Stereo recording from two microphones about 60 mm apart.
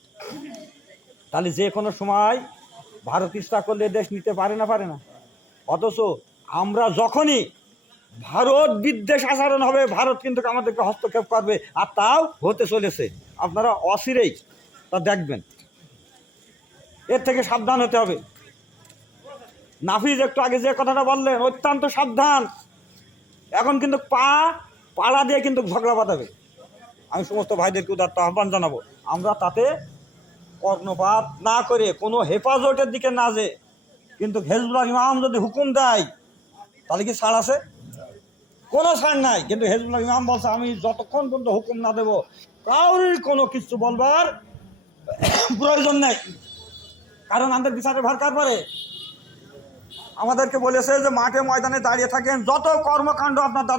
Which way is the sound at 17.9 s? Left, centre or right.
Left.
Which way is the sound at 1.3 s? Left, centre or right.
Left.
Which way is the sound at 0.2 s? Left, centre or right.
Left.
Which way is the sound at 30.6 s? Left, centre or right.
Centre.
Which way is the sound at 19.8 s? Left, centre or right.
Left.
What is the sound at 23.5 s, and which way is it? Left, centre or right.
A man's voice, left.